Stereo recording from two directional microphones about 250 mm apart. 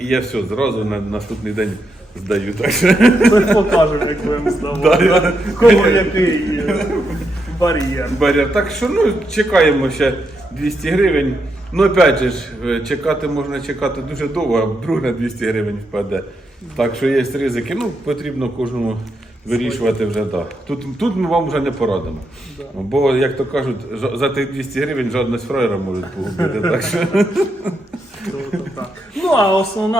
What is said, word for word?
Я все, зразу на наступний день здаю. Так що... Ми покажемо, як будемо здавати. Да, кого який бар'єр. Бар'єр. Так що, ну, чекаємо ще двісті гривень. Ну, опять же, чекати можна чекати дуже довго, а вдруг на двісті гривень впаде. Так що є ризики, ну, потрібно кожному вирішувати вже, так. Тут, тут ми вам вже не порадимо. Да. Бо, як то кажуть, за тих двісті гривень жодність фраєра можуть погубити. Так що... Ну, а основна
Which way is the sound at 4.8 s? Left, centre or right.
Centre.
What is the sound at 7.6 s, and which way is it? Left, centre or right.
A man's voice, centre.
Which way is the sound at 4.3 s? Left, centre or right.
Centre.